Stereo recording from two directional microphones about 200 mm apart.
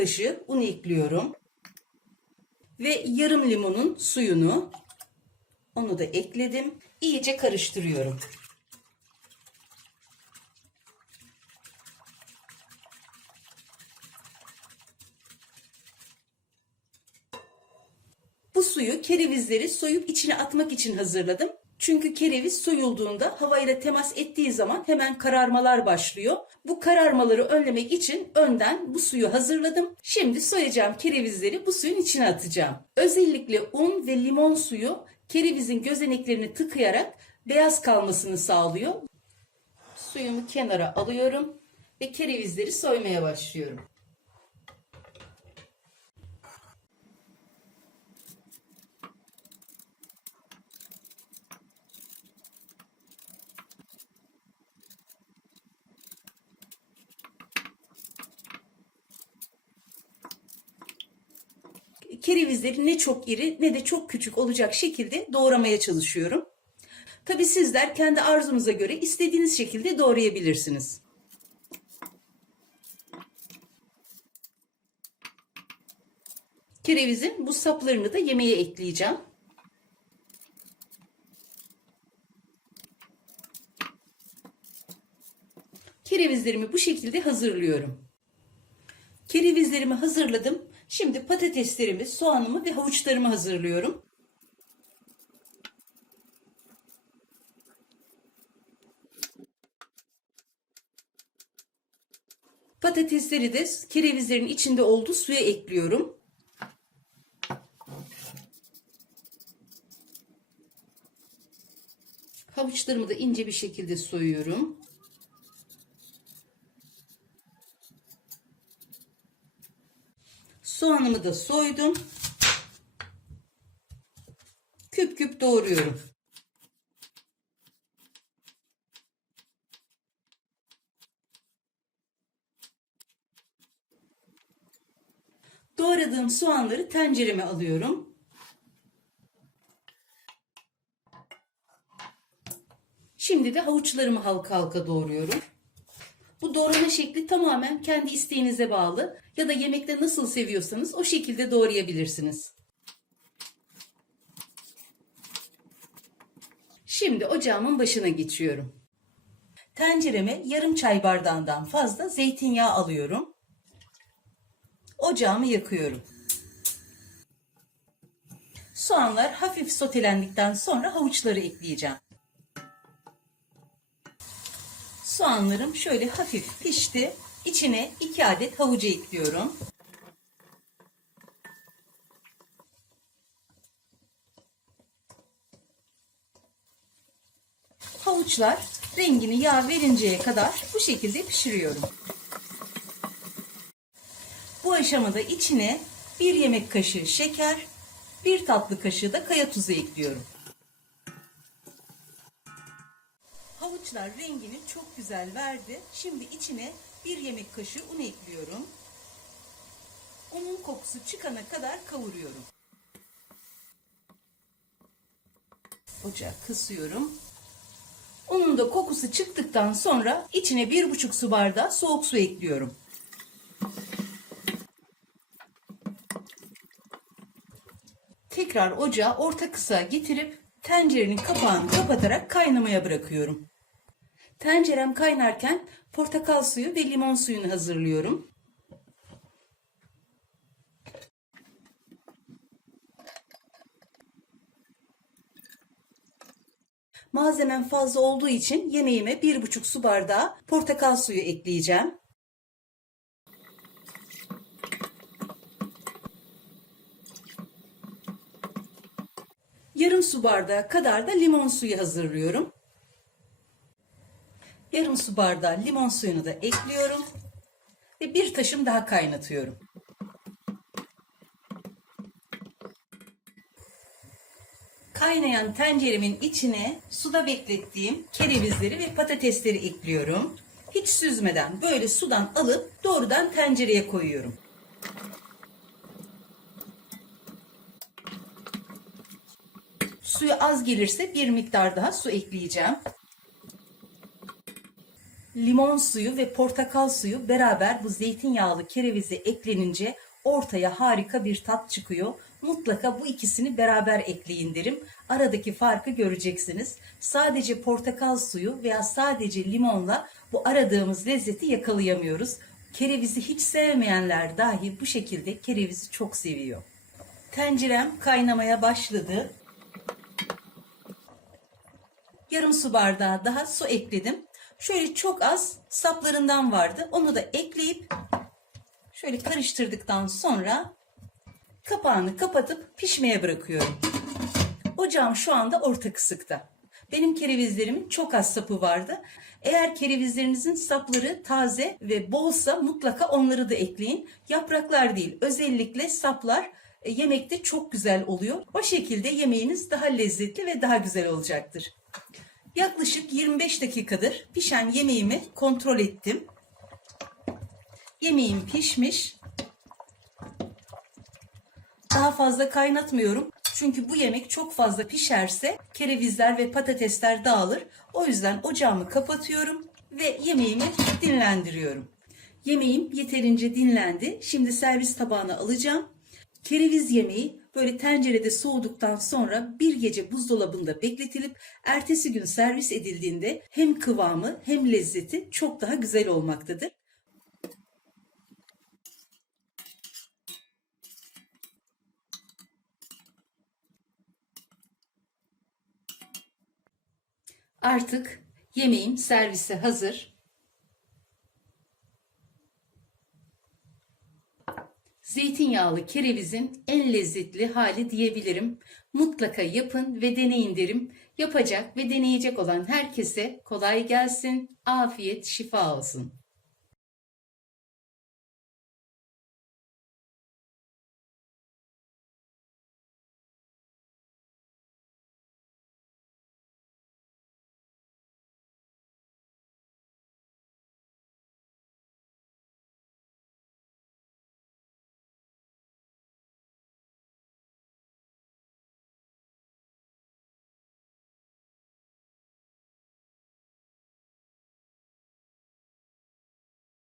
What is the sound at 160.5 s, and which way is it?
A woman's voice, 50° left (ahead or behind).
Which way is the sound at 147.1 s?
40° left (ahead or behind).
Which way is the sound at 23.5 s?
50° left (ahead or behind).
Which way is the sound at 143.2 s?
40° left (ahead or behind).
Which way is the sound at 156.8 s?
45° left (ahead or behind).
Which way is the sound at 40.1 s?
35° left (ahead or behind).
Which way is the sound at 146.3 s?
40° left (ahead or behind).